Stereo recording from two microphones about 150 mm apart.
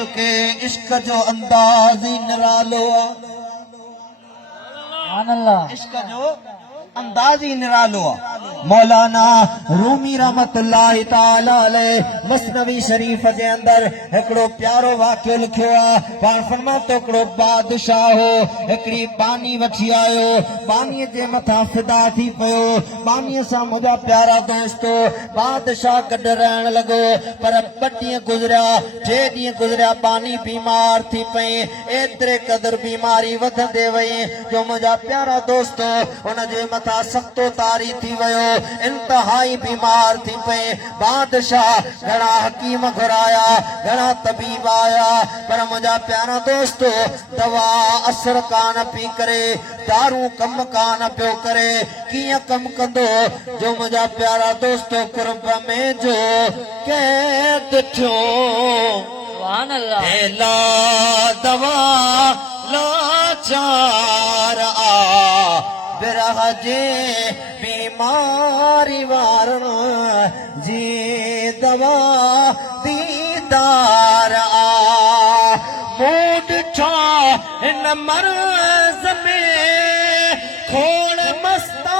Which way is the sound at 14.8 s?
45° left (ahead or behind).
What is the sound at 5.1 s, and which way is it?
Speech, 55° left (ahead or behind).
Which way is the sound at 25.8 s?
40° right (ahead or behind).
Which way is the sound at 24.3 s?
35° left (ahead or behind).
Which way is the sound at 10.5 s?
65° left (ahead or behind).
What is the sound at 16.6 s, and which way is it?
A man's voice, 45° left (ahead or behind).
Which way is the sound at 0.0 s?
10° left (ahead or behind).